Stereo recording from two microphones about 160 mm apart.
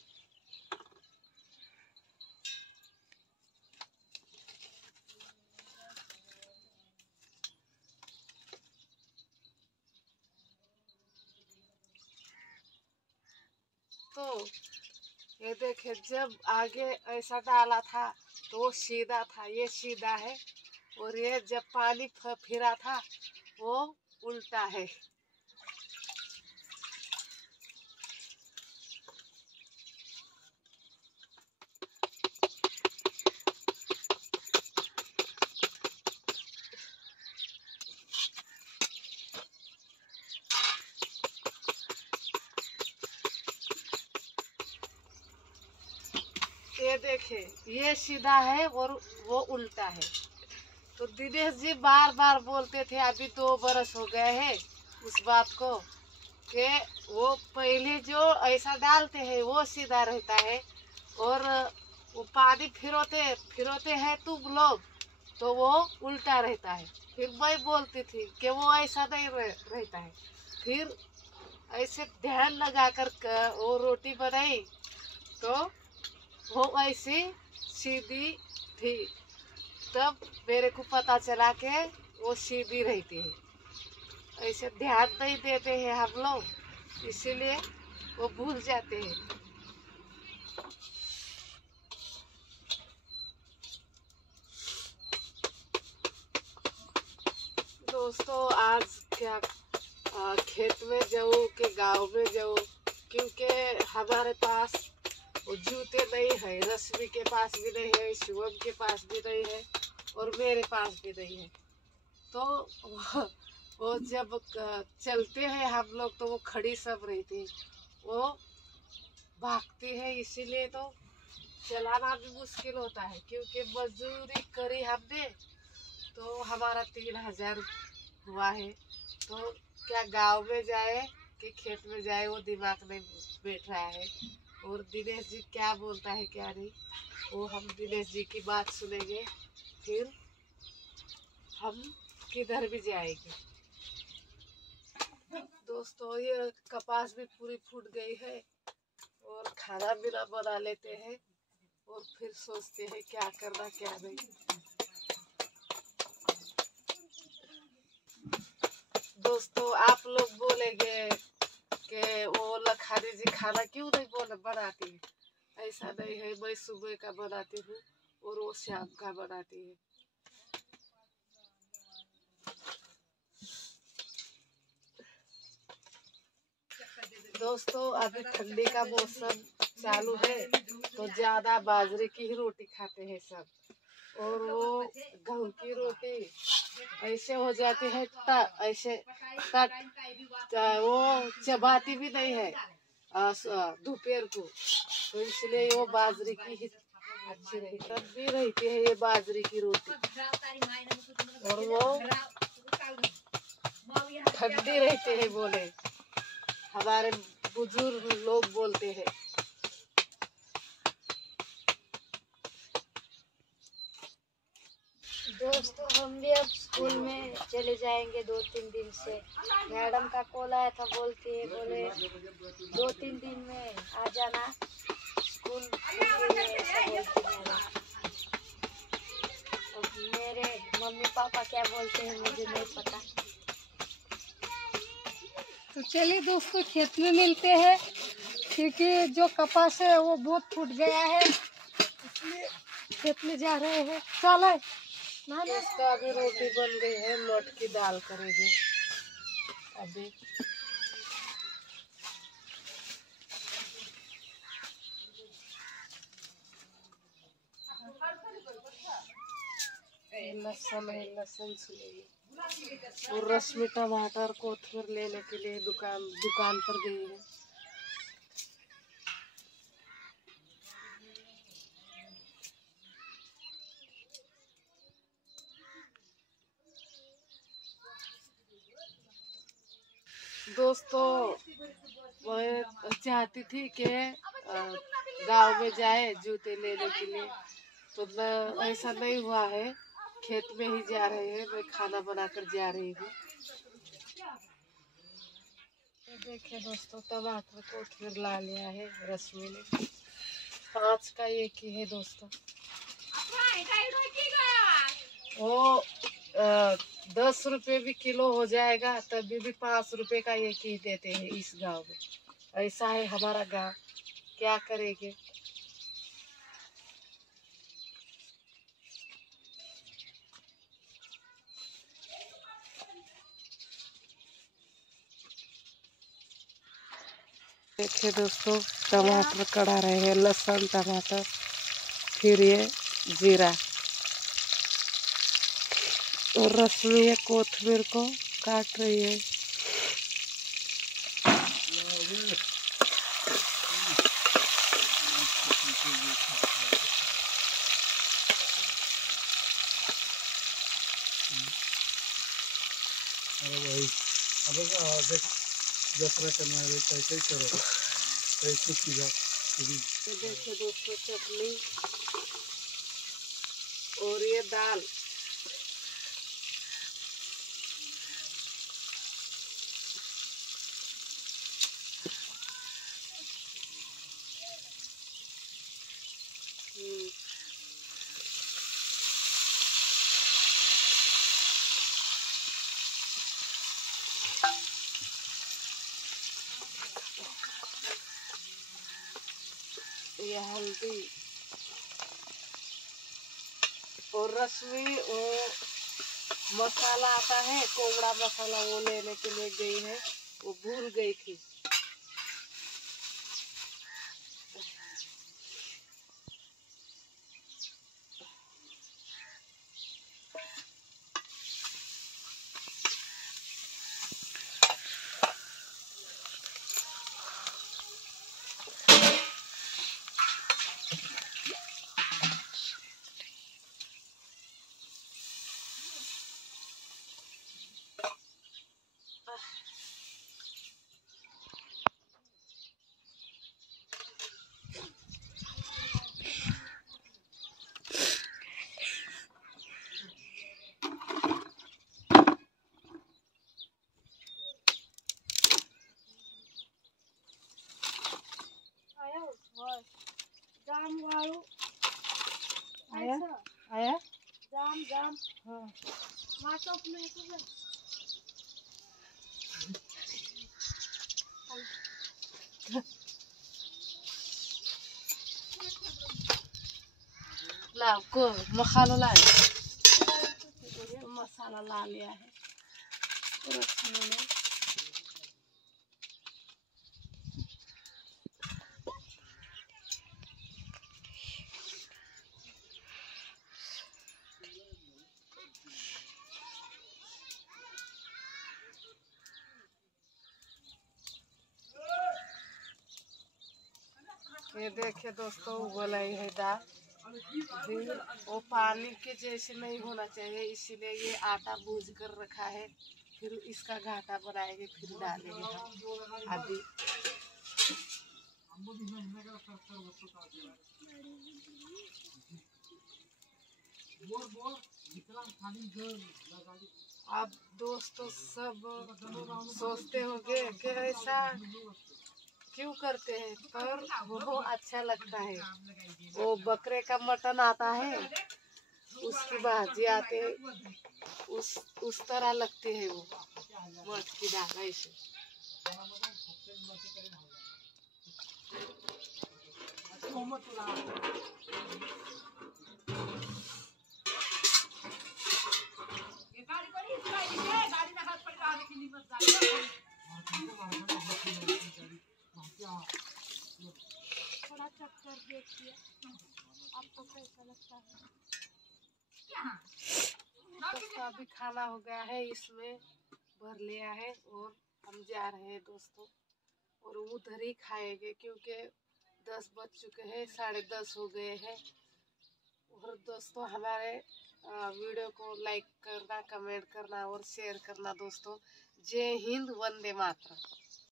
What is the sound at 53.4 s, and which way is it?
Speech, 5° left (ahead or behind).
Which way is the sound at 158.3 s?
30° left (ahead or behind).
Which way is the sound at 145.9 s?
5° left (ahead or behind).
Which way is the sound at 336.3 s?
10° right (ahead or behind).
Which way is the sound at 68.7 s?
25° left (ahead or behind).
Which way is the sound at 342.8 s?
10° left (ahead or behind).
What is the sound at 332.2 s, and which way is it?
Speech, 15° left (ahead or behind).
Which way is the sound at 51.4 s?
15° left (ahead or behind).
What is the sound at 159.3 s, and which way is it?
Music, 10° left (ahead or behind).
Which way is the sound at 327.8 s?
Centre (ahead or behind).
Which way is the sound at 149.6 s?
Centre (ahead or behind).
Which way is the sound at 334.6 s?
5° left (ahead or behind).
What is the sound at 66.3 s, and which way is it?
Speech, 20° left (ahead or behind).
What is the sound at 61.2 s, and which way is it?
Speech, 15° left (ahead or behind).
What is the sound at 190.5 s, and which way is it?
Speech, 25° left (ahead or behind).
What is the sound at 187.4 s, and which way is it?
Speech, 25° left (ahead or behind).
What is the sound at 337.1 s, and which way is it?
Speech, 5° left (ahead or behind).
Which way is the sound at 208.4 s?
15° left (ahead or behind).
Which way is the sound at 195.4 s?
20° left (ahead or behind).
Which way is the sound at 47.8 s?
15° left (ahead or behind).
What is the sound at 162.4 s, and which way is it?
Music, 5° left (ahead or behind).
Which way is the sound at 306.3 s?
25° left (ahead or behind).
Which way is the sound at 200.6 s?
15° left (ahead or behind).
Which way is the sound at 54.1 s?
25° left (ahead or behind).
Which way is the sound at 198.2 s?
20° left (ahead or behind).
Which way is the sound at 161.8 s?
5° left (ahead or behind).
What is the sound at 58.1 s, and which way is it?
Speech, 20° left (ahead or behind).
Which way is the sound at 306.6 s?
15° left (ahead or behind).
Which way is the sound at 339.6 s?
5° left (ahead or behind).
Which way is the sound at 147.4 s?
25° left (ahead or behind).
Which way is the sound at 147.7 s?
5° left (ahead or behind).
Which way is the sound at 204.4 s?
5° left (ahead or behind).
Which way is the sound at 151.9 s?
Centre (ahead or behind).